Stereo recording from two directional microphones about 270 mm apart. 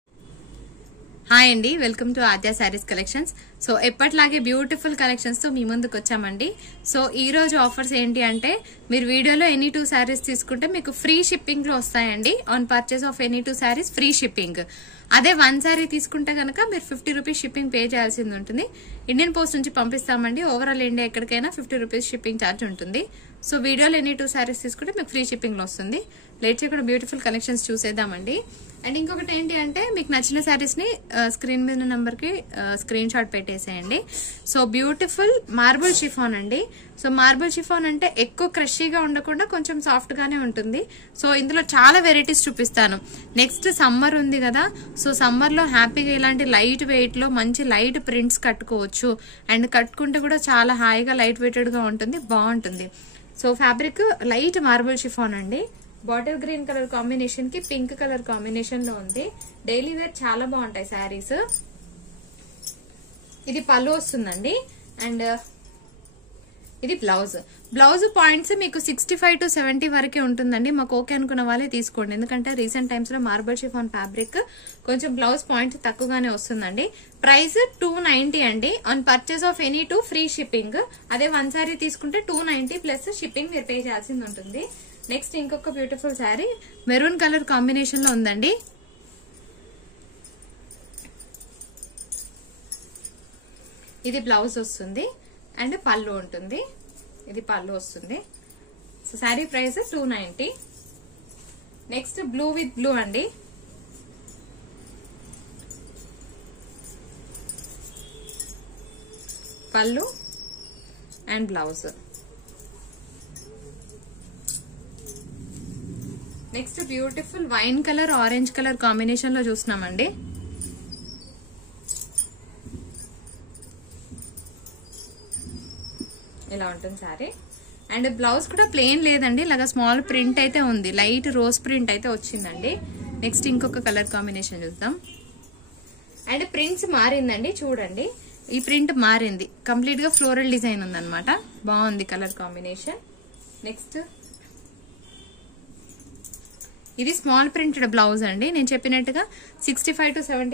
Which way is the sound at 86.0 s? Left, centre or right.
Left.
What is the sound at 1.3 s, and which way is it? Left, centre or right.
A woman's voice, left.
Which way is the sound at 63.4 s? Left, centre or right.
Left.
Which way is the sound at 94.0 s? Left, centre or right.
Left.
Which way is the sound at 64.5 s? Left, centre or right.
Left.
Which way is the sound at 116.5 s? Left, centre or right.
Left.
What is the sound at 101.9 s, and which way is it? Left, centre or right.
A woman's voice, left.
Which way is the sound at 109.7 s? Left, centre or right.
Left.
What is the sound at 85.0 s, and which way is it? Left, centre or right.
A woman's voice, left.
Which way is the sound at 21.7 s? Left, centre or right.
Left.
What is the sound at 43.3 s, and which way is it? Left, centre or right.
A woman's voice, left.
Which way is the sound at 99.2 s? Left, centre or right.
Left.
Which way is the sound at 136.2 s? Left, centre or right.
Left.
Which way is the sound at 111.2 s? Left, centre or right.
Left.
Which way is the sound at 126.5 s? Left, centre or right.
Left.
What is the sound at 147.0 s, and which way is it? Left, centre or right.
A woman's voice, left.